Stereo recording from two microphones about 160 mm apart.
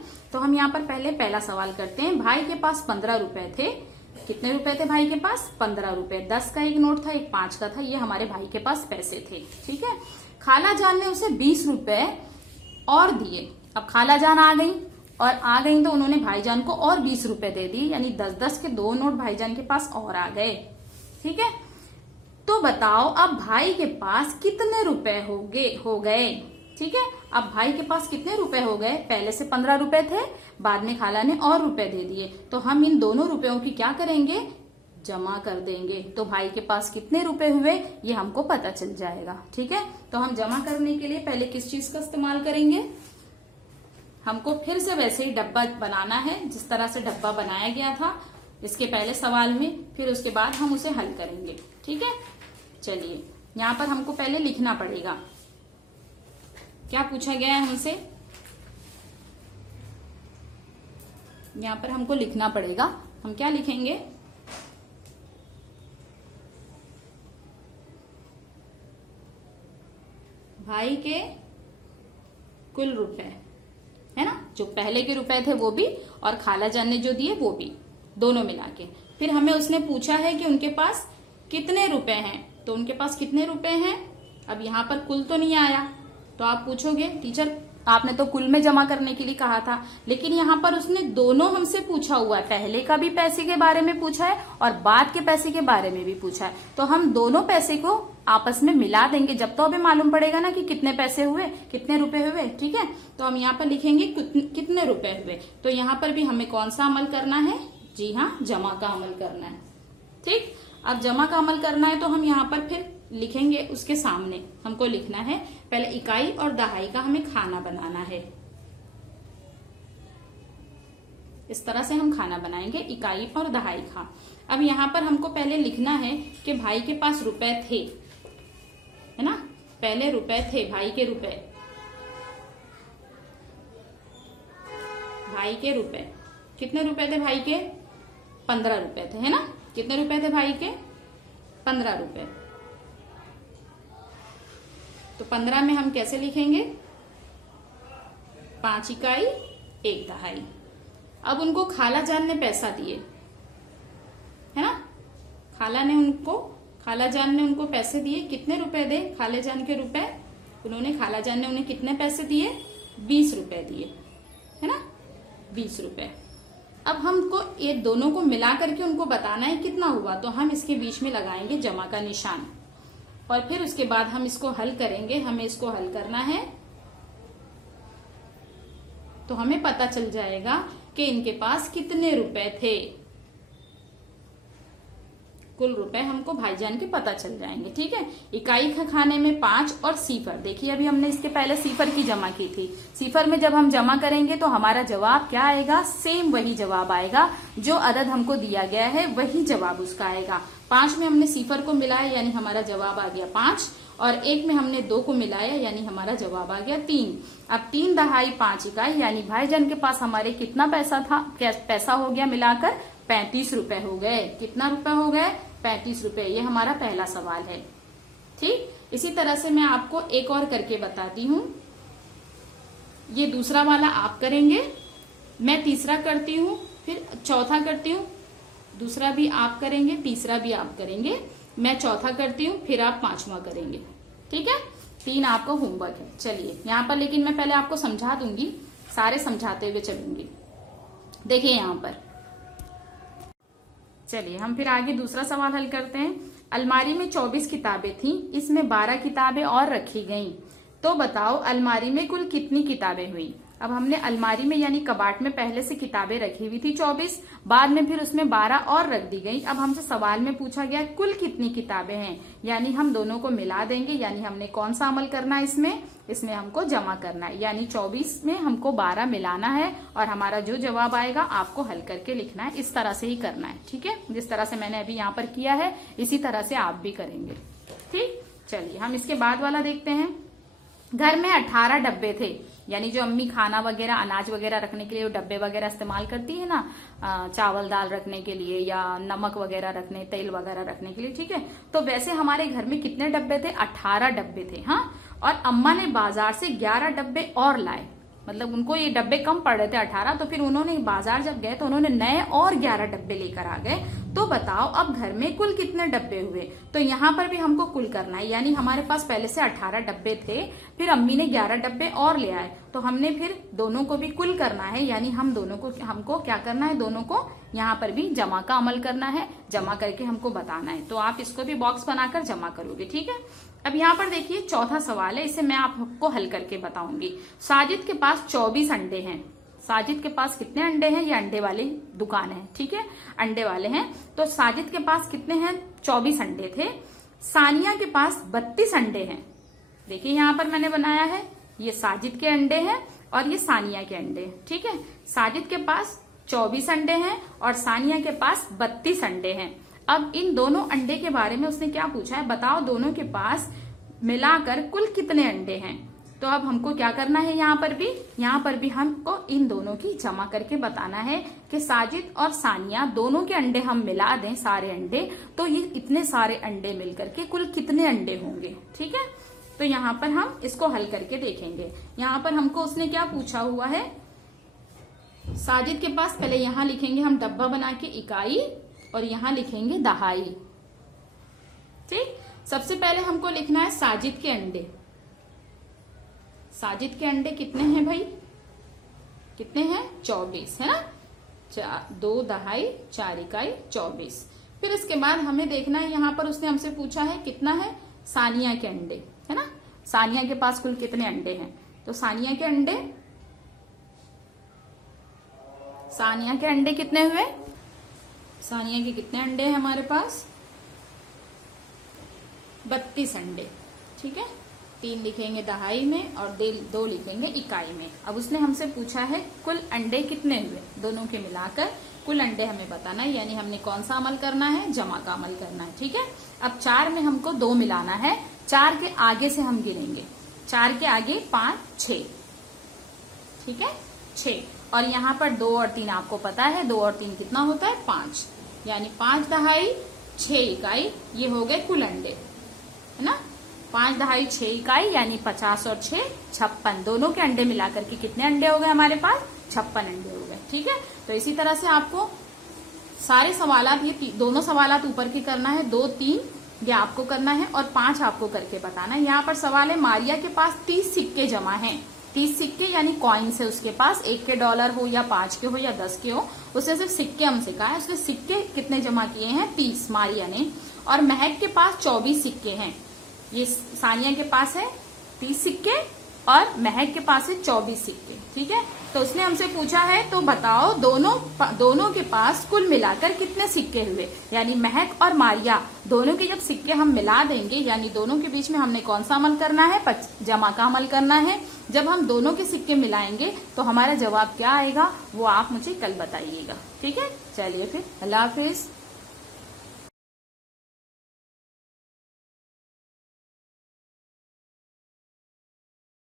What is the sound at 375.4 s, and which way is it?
A woman's voice, 30° right (ahead or behind).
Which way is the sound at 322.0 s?
5° right (ahead or behind).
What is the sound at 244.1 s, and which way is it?
A woman's voice, 15° right (ahead or behind).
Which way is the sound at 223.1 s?
30° right (ahead or behind).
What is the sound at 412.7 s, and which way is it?
A woman's voice, 35° right (ahead or behind).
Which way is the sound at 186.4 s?
30° right (ahead or behind).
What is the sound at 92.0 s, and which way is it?
A woman's voice, 30° right (ahead or behind).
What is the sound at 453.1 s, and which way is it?
A woman's voice, 30° right (ahead or behind).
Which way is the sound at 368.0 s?
15° right (ahead or behind).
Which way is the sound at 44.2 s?
25° right (ahead or behind).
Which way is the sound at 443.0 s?
25° right (ahead or behind).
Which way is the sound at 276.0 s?
10° right (ahead or behind).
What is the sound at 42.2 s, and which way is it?
A woman's voice, 40° right (ahead or behind).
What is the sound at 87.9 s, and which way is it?
A woman's voice, 20° right (ahead or behind).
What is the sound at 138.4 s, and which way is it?
A woman's voice, 30° right (ahead or behind).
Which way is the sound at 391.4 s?
30° right (ahead or behind).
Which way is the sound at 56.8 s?
35° right (ahead or behind).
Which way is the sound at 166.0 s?
30° right (ahead or behind).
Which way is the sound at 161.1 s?
35° right (ahead or behind).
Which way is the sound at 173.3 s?
25° right (ahead or behind).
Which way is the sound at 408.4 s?
30° right (ahead or behind).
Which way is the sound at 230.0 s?
35° right (ahead or behind).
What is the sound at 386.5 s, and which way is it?
A woman's voice, 30° right (ahead or behind).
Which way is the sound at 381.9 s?
15° right (ahead or behind).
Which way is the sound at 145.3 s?
40° right (ahead or behind).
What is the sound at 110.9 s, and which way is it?
A woman's voice, 25° right (ahead or behind).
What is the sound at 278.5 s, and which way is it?
A woman's voice, 10° right (ahead or behind).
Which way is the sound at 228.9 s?
40° right (ahead or behind).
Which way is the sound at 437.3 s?
25° right (ahead or behind).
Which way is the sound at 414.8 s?
30° right (ahead or behind).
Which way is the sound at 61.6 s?
40° right (ahead or behind).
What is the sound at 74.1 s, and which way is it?
A woman's voice, 40° right (ahead or behind).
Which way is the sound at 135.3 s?
40° right (ahead or behind).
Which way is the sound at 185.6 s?
40° right (ahead or behind).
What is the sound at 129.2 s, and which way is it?
A woman's voice, 30° right (ahead or behind).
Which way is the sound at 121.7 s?
35° right (ahead or behind).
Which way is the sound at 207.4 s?
20° right (ahead or behind).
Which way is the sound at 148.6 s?
35° right (ahead or behind).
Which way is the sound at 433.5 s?
25° right (ahead or behind).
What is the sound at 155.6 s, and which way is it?
A woman's voice, 40° right (ahead or behind).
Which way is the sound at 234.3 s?
25° right (ahead or behind).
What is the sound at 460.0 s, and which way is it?
A woman's voice, 20° right (ahead or behind).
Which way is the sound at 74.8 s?
25° right (ahead or behind).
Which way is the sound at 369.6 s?
10° right (ahead or behind).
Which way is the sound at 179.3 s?
35° right (ahead or behind).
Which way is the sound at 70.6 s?
40° right (ahead or behind).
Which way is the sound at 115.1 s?
35° right (ahead or behind).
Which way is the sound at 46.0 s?
25° right (ahead or behind).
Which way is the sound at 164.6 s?
35° right (ahead or behind).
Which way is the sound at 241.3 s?
25° right (ahead or behind).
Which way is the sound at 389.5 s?
30° right (ahead or behind).